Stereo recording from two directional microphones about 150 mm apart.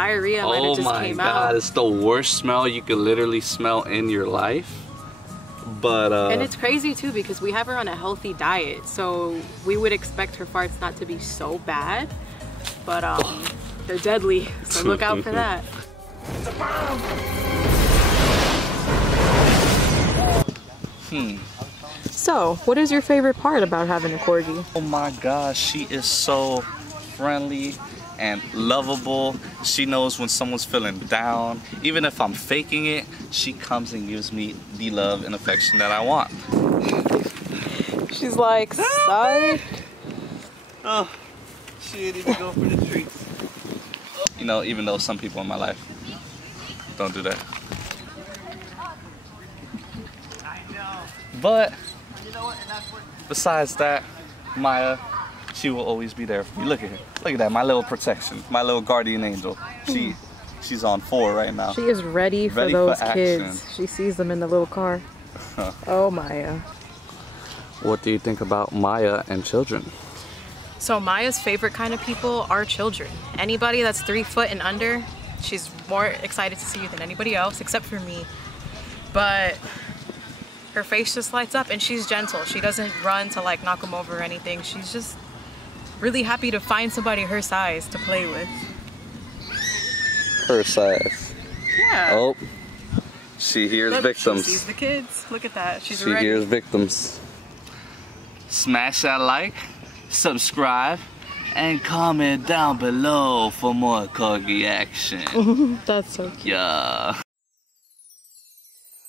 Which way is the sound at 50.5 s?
20° right (ahead or behind).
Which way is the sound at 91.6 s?
25° left (ahead or behind).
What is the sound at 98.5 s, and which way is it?
Speech, 5° right (ahead or behind).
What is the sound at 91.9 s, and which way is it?
Speech, 10° left (ahead or behind).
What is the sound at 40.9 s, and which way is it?
Speech, 5° right (ahead or behind).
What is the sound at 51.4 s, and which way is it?
Speech, centre (ahead or behind).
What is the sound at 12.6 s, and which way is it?
Music, centre (ahead or behind).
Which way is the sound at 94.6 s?
15° right (ahead or behind).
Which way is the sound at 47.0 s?
5° left (ahead or behind).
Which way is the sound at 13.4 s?
10° left (ahead or behind).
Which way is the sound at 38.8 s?
10° right (ahead or behind).